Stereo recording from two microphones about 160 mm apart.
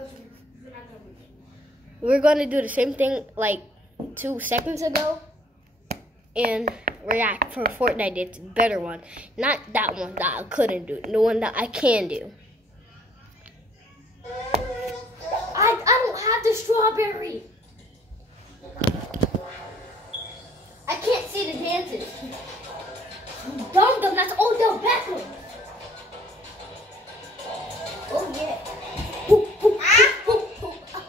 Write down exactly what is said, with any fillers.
We're gonna do the same thing like two seconds ago and react for Fortnite. It's a better one. Not that one that I couldn't do. The one that I can do. I, I don't have the strawberry. I can't see the dances. Dum Dum, that's Odell Beckham. Oh yeah.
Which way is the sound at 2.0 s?
5° right (ahead or behind).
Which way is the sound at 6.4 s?
5° right (ahead or behind).